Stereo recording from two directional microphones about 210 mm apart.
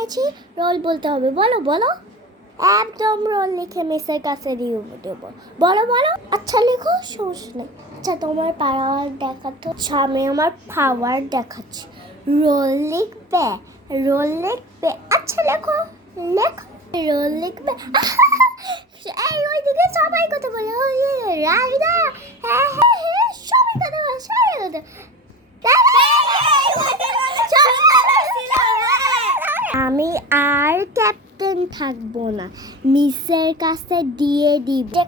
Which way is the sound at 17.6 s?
20° right (ahead or behind).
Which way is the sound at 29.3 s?
10° right (ahead or behind).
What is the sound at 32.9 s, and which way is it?
Child singing, 20° right (ahead or behind).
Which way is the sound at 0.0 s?
20° right (ahead or behind).